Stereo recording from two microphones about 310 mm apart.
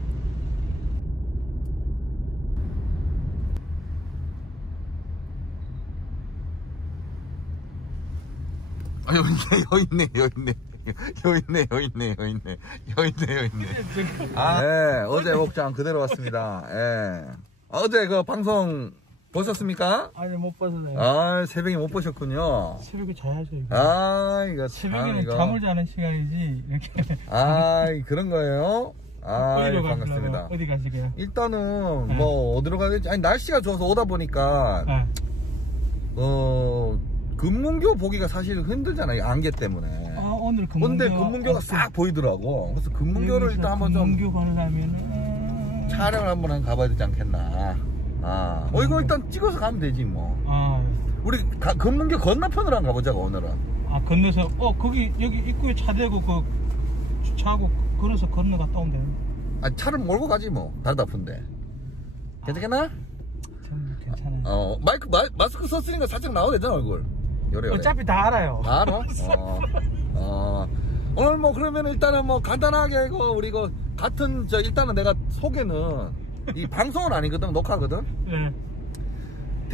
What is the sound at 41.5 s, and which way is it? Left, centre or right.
Speech, centre.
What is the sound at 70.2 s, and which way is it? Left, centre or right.
A man's voice, centre.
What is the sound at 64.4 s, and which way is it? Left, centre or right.
Speech, centre.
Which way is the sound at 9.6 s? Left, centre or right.
Centre.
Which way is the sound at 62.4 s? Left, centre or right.
Centre.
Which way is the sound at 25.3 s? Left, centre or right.
Centre.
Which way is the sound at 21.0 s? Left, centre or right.
Centre.